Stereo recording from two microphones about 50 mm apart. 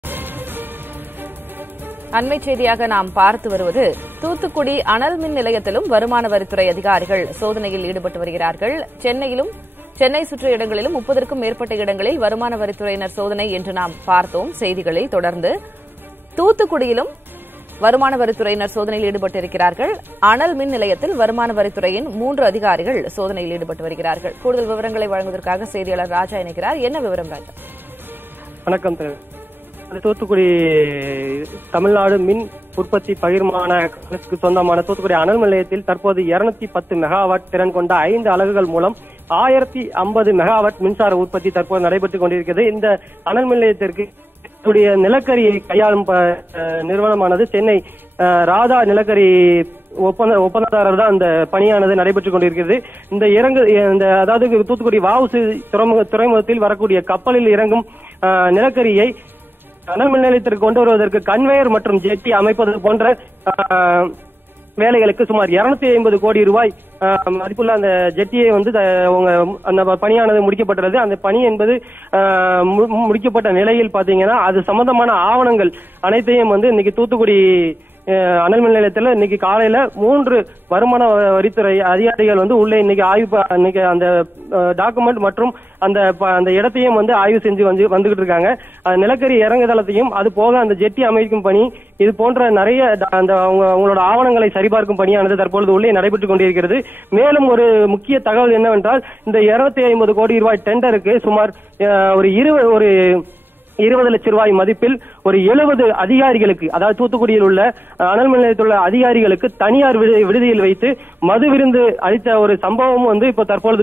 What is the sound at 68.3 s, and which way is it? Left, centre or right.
Speech, right.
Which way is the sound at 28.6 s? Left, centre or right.
Right.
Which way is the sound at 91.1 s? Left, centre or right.
Right.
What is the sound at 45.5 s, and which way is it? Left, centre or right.
A man's voice, right.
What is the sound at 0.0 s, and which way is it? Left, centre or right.
Music, right.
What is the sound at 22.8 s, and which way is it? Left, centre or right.
Speech, right.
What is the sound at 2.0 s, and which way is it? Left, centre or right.
A woman's voice, right.